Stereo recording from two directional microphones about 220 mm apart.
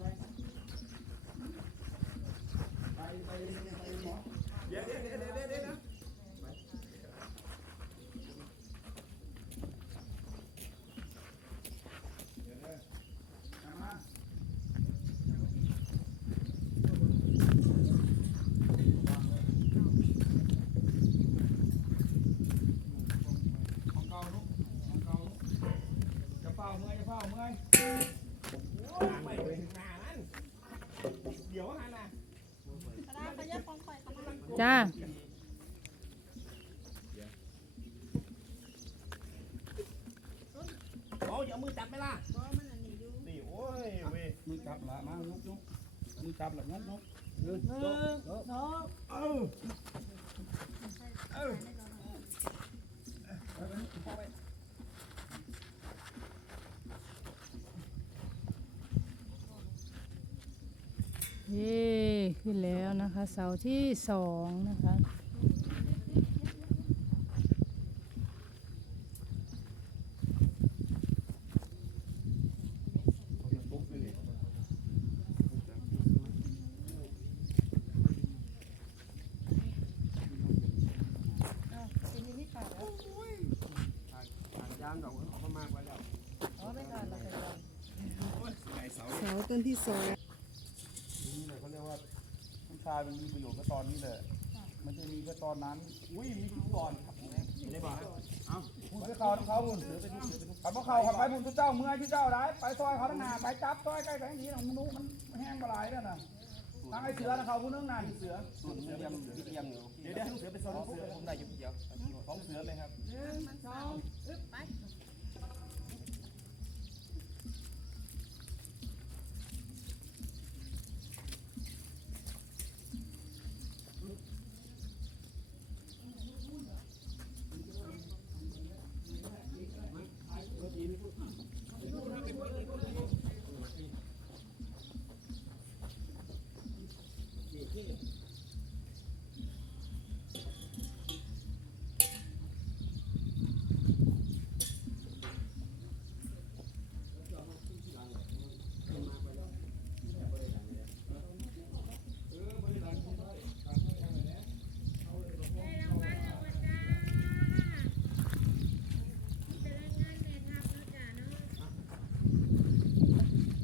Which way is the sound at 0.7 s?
10° right (ahead or behind).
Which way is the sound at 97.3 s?
Centre (ahead or behind).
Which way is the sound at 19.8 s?
Centre (ahead or behind).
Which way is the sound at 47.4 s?
Centre (ahead or behind).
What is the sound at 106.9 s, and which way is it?
Speech, 10° left (ahead or behind).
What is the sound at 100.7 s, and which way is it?
Speech, 15° left (ahead or behind).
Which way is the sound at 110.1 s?
10° left (ahead or behind).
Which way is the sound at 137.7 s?
25° right (ahead or behind).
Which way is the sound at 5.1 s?
5° right (ahead or behind).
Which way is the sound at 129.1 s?
20° right (ahead or behind).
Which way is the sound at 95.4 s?
10° left (ahead or behind).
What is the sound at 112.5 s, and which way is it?
Speech, 5° left (ahead or behind).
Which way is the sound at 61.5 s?
5° right (ahead or behind).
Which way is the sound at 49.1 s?
Centre (ahead or behind).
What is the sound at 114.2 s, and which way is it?
Cricket, 5° right (ahead or behind).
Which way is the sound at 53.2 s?
Centre (ahead or behind).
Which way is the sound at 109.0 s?
10° right (ahead or behind).